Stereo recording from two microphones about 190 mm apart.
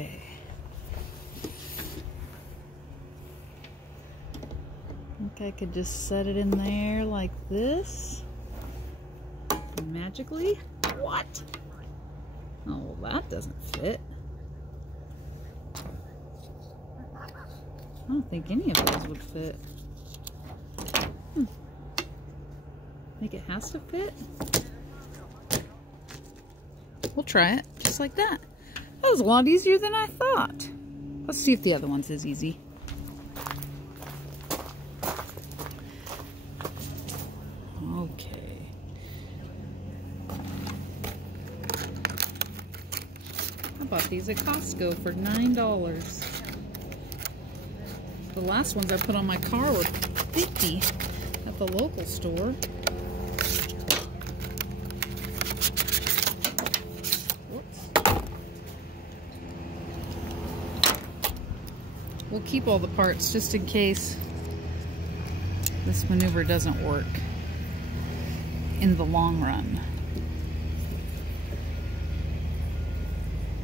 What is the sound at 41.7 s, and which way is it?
Camera, 55° right (ahead or behind).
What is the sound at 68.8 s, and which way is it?
Speech, 45° right (ahead or behind).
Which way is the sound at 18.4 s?
35° left (ahead or behind).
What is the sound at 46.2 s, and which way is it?
Creak, 60° right (ahead or behind).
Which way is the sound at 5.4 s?
40° left (ahead or behind).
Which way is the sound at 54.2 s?
60° right (ahead or behind).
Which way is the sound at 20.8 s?
15° right (ahead or behind).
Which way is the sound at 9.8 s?
30° left (ahead or behind).